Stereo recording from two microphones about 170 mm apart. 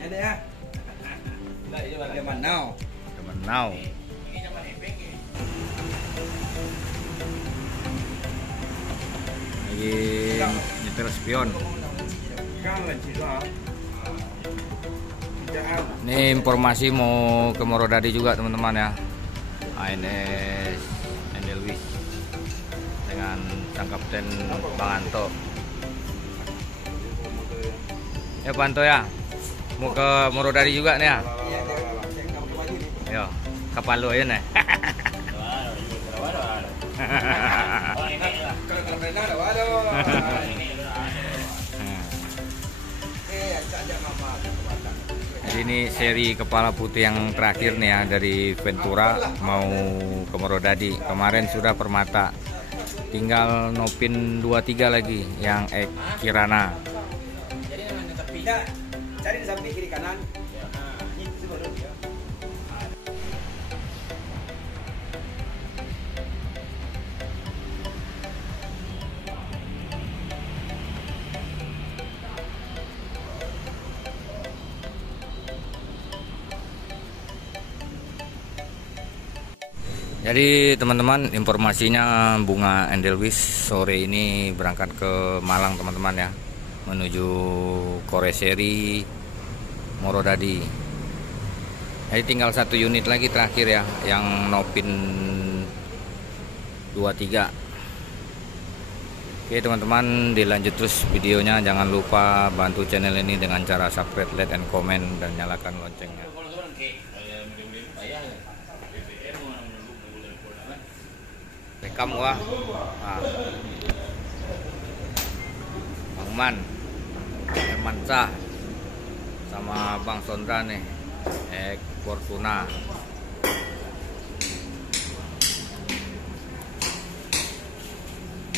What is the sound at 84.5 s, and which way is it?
Speech, 40° left (ahead or behind).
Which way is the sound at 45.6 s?
Centre (ahead or behind).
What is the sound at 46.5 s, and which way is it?
Speech, 20° left (ahead or behind).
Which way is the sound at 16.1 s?
25° left (ahead or behind).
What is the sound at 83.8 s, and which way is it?
Mantra, 25° left (ahead or behind).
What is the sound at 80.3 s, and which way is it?
Mantra, 25° left (ahead or behind).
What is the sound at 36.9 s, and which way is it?
Sheep, 5° left (ahead or behind).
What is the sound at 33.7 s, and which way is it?
Speech, centre (ahead or behind).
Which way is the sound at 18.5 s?
5° left (ahead or behind).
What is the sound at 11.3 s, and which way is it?
Speech, centre (ahead or behind).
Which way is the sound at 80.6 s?
40° left (ahead or behind).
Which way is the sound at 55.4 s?
15° left (ahead or behind).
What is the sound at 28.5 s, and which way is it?
Speech, centre (ahead or behind).